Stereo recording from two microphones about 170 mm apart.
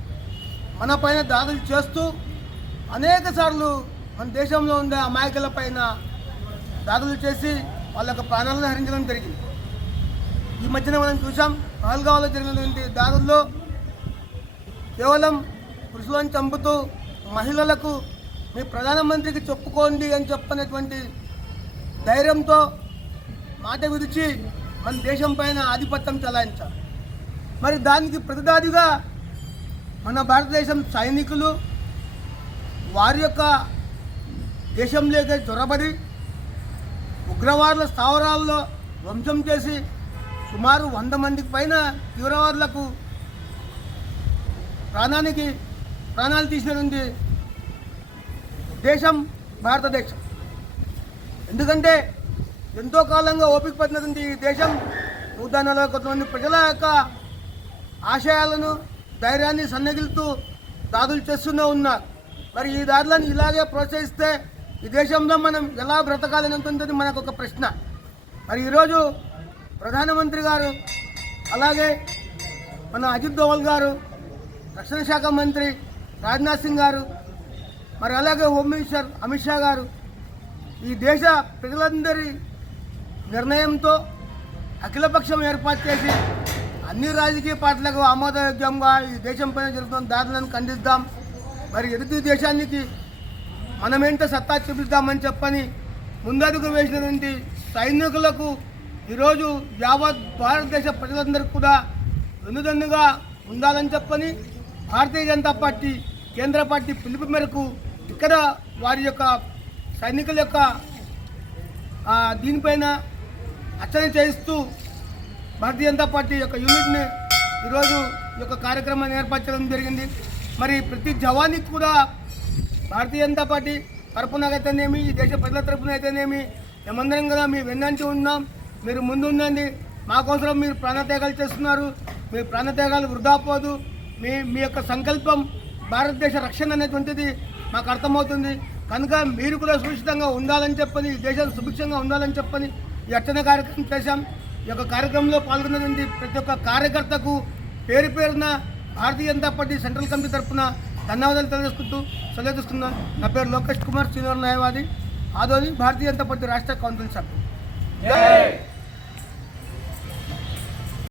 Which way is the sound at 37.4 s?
10° left (ahead or behind).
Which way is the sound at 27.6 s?
15° left (ahead or behind).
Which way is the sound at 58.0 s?
5° left (ahead or behind).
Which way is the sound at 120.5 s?
5° left (ahead or behind).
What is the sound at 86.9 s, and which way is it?
A man's voice, 5° left (ahead or behind).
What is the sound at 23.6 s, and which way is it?
A man's voice, centre (ahead or behind).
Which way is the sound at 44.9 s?
10° left (ahead or behind).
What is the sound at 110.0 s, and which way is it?
Speech, 10° right (ahead or behind).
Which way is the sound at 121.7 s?
5° left (ahead or behind).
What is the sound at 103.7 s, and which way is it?
Speech, 10° right (ahead or behind).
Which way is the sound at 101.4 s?
5° left (ahead or behind).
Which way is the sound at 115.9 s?
5° left (ahead or behind).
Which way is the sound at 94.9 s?
5° left (ahead or behind).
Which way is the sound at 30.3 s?
15° left (ahead or behind).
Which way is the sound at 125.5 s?
10° left (ahead or behind).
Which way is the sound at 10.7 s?
10° left (ahead or behind).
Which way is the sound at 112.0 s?
10° right (ahead or behind).